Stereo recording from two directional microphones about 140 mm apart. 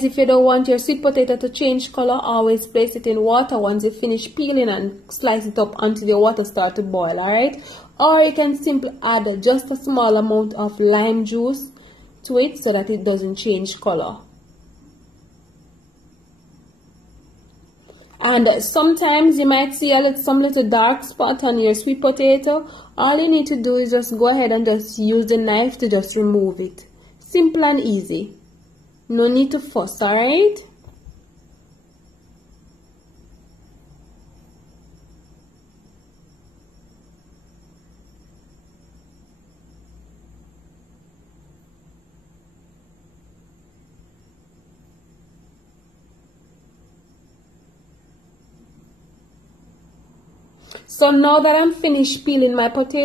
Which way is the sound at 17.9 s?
35° left (ahead or behind).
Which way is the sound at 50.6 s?
30° left (ahead or behind).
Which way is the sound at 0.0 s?
30° left (ahead or behind).